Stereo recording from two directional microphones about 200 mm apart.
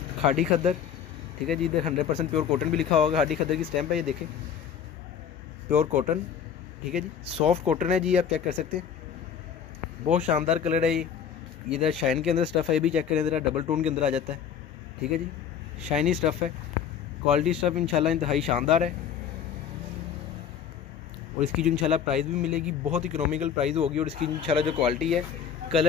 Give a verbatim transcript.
खाड़ी खद्दर, ठीक है जी। इधर हंड्रेड परसेंट प्योर कॉटन भी लिखा होगा, खाड़ी खद्दर की स्टैम्प है, ये देखें प्योर कॉटन, ठीक है जी। सॉफ्ट कॉटन है जी, आप चेक कर सकते हैं, बहुत शानदार कलर है ये। इधर शाइन के अंदर स्टफ़ है, ये भी चेक करें, इधर डबल टोन के अंदर आ जाता है, ठीक है जी। शाइनी स्टफ़ है, क्वालिटी स्टफ़ इंशाल्लाह इंतहाई शानदार है। और इसकी जो इंशाल्लाह प्राइस भी मिलेगी बहुत इकोनॉमिकल प्राइस होगी, और इसकी इंशाल्लाह जो क्वालिटी है, कलर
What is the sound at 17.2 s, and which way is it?
A man's voice, centre (ahead or behind).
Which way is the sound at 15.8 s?
5° right (ahead or behind).